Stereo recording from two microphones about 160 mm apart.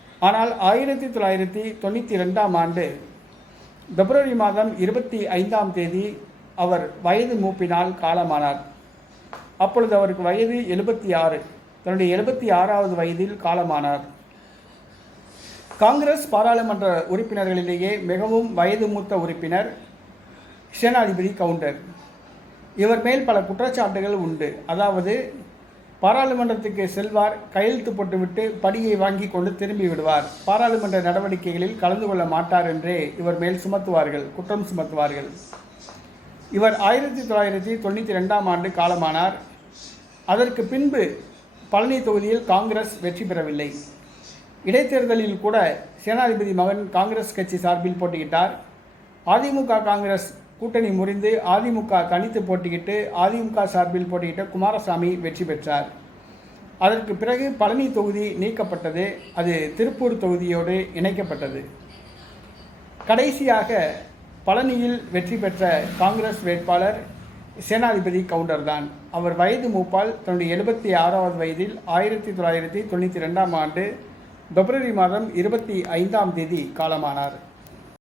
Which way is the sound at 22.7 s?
15° right (ahead or behind).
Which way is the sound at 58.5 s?
15° right (ahead or behind).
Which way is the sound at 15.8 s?
20° right (ahead or behind).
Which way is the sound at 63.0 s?
15° right (ahead or behind).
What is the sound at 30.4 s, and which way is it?
A man's voice, 15° right (ahead or behind).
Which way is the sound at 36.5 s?
15° right (ahead or behind).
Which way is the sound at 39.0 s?
10° right (ahead or behind).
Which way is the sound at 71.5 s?
10° right (ahead or behind).